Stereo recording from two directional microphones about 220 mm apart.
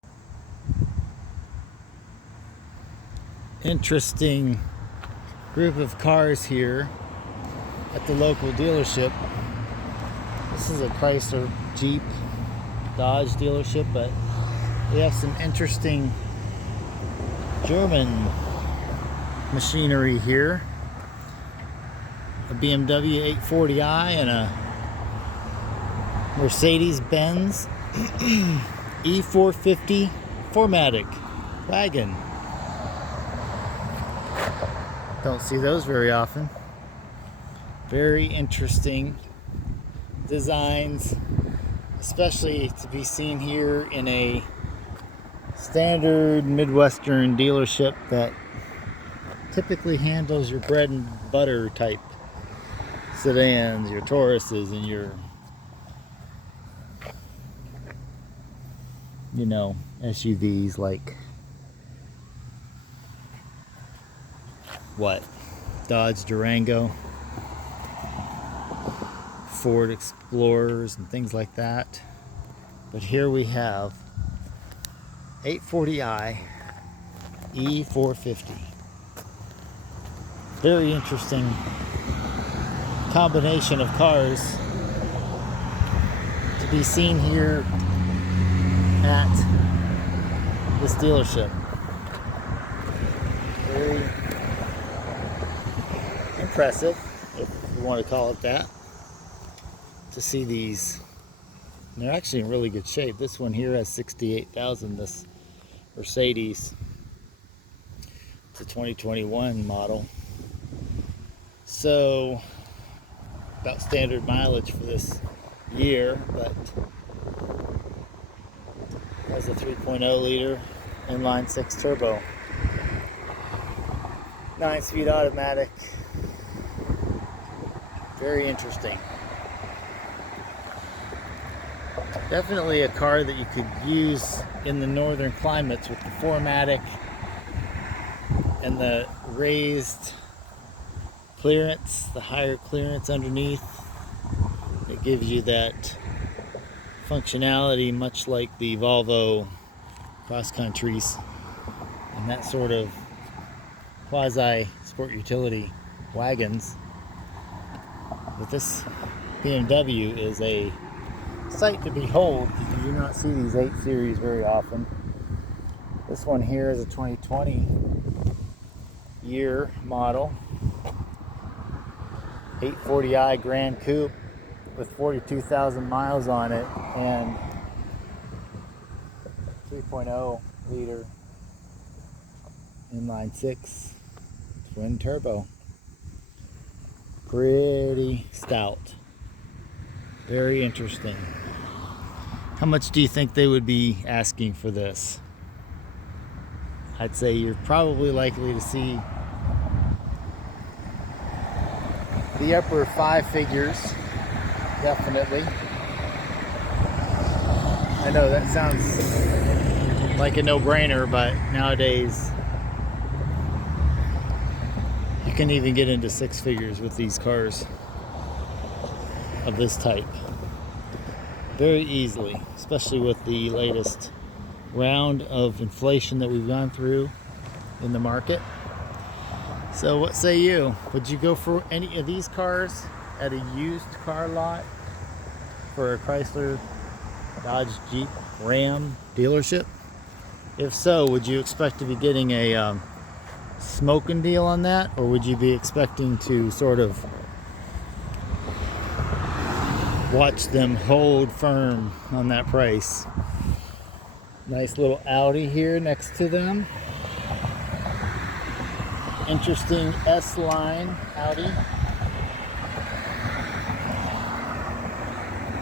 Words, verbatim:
Interesting group of cars here at the local dealership. This is a Chrysler, Jeep, Dodge dealership, but we have some interesting German machinery here. A B M W eight forty i and a Mercedes-Benz E four fifty four matic wagon. Don't see those very often. Very interesting designs, especially to be seen here in a standard Midwestern dealership that typically handles your bread and butter type sedans, your Tauruses, and your, you know, S U Vs like what? Dodge Durango, Ford Explorers, and things like that. But here we have eight forty i E four fifty. Very interesting combination of cars to be seen here at this dealership. Very impressive, if you want to call it that, to see these. And they're actually in really good shape. This one here has sixty-eight thousand, this Mercedes. It's a twenty twenty-one model. So about standard mileage for this year, but has a three point oh liter inline six turbo, nine speed automatic. Very interesting. Definitely a car that you could use in the northern climates with the four matic and the raised clearance, the higher clearance underneath. It gives you that functionality much like the Volvo Cross Countries and that sort of quasi sport utility wagons. But this B M W is a sight to behold because you do not see these eight series very often. This one here is a twenty twenty year model, eight forty i Grand Coupe with forty-two thousand miles on it and three point oh liter inline six twin turbo. Pretty stout. Very interesting. How much do you think they would be asking for this? I'd say you're probably likely to see the upper five figures, definitely. I know that sounds like a no-brainer, but nowadays you can even get into six figures with these cars of this type very easily, especially with the latest round of inflation that we've gone through in the market. So what say you? Would you go for any of these cars at a used car lot for a Chrysler, Dodge, Jeep, Ram dealership? If so, would you expect to be getting a um, smoking deal on that, or would you be expecting to sort of watch them hold firm on that price? Nice little Audi here next to them. Interesting S-line Audi.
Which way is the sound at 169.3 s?
5° right (ahead or behind).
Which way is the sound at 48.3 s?
50° left (ahead or behind).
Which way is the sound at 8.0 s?
35° left (ahead or behind).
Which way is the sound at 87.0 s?
20° left (ahead or behind).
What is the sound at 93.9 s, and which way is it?
Vehicle, 50° left (ahead or behind).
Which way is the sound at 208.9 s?
60° left (ahead or behind).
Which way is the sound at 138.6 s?
30° left (ahead or behind).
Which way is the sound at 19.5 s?
15° left (ahead or behind).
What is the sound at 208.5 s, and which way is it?
Speech, 10° left (ahead or behind).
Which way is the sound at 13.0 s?
25° left (ahead or behind).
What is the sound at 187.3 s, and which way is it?
Speech, 15° left (ahead or behind).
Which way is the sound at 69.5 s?
45° left (ahead or behind).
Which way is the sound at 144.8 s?
35° left (ahead or behind).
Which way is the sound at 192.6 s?
50° left (ahead or behind).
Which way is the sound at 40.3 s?
30° left (ahead or behind).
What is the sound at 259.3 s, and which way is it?
Speech, 30° left (ahead or behind).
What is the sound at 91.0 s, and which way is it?
Speech, 30° left (ahead or behind).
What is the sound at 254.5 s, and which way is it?
Speech, 25° left (ahead or behind).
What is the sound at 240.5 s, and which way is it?
Speech, 5° right (ahead or behind).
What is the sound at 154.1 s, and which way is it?
Speech, 25° left (ahead or behind).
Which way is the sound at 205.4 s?
50° left (ahead or behind).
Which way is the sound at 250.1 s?
40° left (ahead or behind).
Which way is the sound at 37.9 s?
25° left (ahead or behind).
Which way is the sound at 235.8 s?
10° right (ahead or behind).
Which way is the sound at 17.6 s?
35° left (ahead or behind).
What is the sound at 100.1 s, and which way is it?
Speech, 50° left (ahead or behind).